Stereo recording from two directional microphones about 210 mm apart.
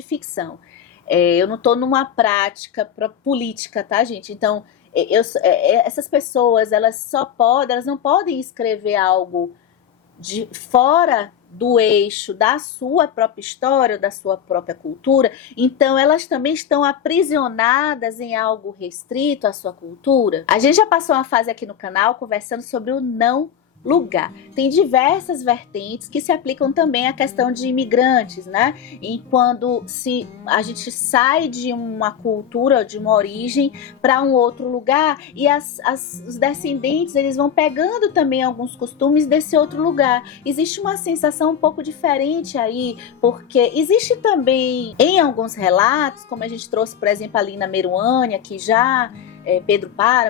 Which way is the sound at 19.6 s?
30° left (ahead or behind).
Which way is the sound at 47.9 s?
30° left (ahead or behind).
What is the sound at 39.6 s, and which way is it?
A woman's voice, 30° left (ahead or behind).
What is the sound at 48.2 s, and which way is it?
Speech, 10° left (ahead or behind).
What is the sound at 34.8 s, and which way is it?
Speech, 10° left (ahead or behind).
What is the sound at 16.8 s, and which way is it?
A woman's voice, 10° left (ahead or behind).